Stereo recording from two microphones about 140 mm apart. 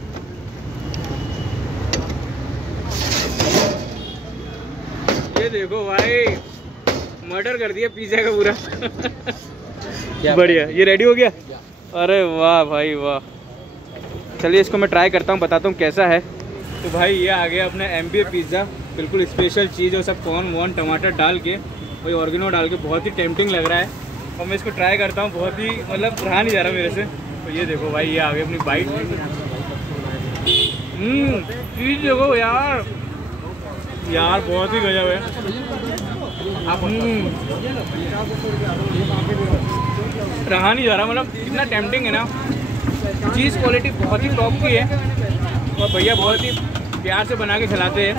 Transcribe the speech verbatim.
ये देखो भाई मर्डर कर दिया पिज्जा का पूरा। बढ़िया, ये रेडी हो गया। अरे वाह भाई वाह। चलिए इसको मैं ट्राई करता हूँ, बताता हूँ कैसा है। तो भाई ये आ गया अपना एम बी ए पिज़्ज़ा, बिल्कुल स्पेशल चीज़ है, सब कॉर्न वॉर्न टमाटर डाल के वही ऑर्गेनो डाल के, बहुत ही टेम्पटिंग लग रहा है। और मैं इसको ट्राई करता हूँ, बहुत ही मतलब रहा नहीं जा रहा मेरे से। तो ये देखो भाई, ये आ गई अपनी बाइट। चीज़ देखो यार, यार बहुत ही गजब है। रहा नहीं जा रहा, मतलब इतना टेम्पटिंग है ना। चीज़ क्वालिटी बहुत ही टॉप की है और भैया बहुत ही प्यार से बना के खिलाते हैं।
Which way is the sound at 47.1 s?
10° left (ahead or behind).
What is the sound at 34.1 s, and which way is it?
Speech, 5° left (ahead or behind).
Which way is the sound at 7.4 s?
5° right (ahead or behind).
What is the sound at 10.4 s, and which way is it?
Speech, 5° left (ahead or behind).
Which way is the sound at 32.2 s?
Centre (ahead or behind).